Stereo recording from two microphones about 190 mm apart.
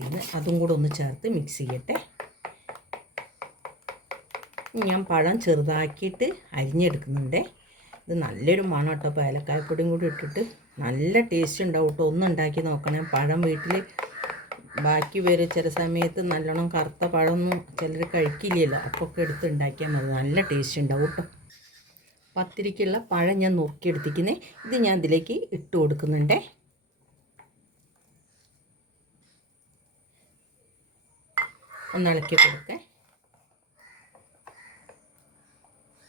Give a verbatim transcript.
അതും കൂടെ ഒന്ന് ചേർത്ത് മിക്സ് ചെയ്യട്ടെ. ഞാൻ പഴം ചെറുതാക്കിയിട്ട് അരിഞ്ഞെടുക്കുന്നുണ്ട്. ഇത് നല്ലൊരു മണം കേട്ടോ. അപ്പോൾ ഏലക്കായപ്പൊടിയും കൂടി ഇട്ടിട്ട് നല്ല ടേസ്റ്റ് ഉണ്ടാവും കേട്ടോ. ഒന്ന് ഉണ്ടാക്കി നോക്കണേ. പഴം വീട്ടിൽ ബാക്കി വരും. ചില സമയത്ത് നല്ലോണം കറുത്ത പഴമൊന്നും ചിലർ കഴിക്കില്ലല്ലോ. അപ്പോൾ ഒക്കെ എടുത്ത് ഉണ്ടാക്കിയാൽ മതി. നല്ല ടേസ്റ്റ് ഉണ്ടാവും കേട്ടോ. പത്തിരിക്കുള്ള പഴം ഞാൻ നുറുക്കിയെടുത്തിരിക്കുന്നത്. ഇത് ഞാൻ ഇതിലേക്ക് ഇട്ട് കൊടുക്കുന്നുണ്ട്. ഒന്ന് ഇളക്കി കൊടുക്കേ.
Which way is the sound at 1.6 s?
60° right (ahead or behind).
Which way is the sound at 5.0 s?
45° right (ahead or behind).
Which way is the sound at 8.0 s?
45° right (ahead or behind).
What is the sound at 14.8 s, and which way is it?
Speech, 45° right (ahead or behind).